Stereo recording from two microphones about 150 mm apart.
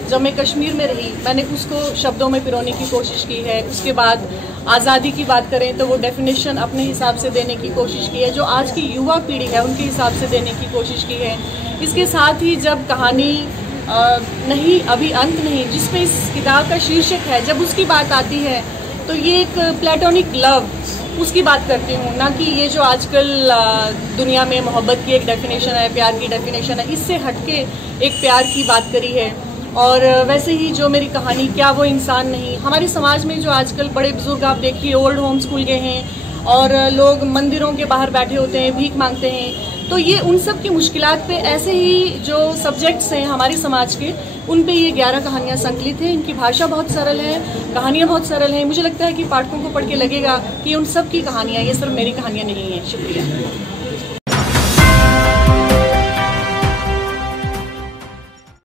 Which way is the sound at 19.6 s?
10° right (ahead or behind).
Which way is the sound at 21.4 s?
10° right (ahead or behind).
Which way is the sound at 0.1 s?
10° right (ahead or behind).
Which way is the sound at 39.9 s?
10° right (ahead or behind).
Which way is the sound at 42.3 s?
10° right (ahead or behind).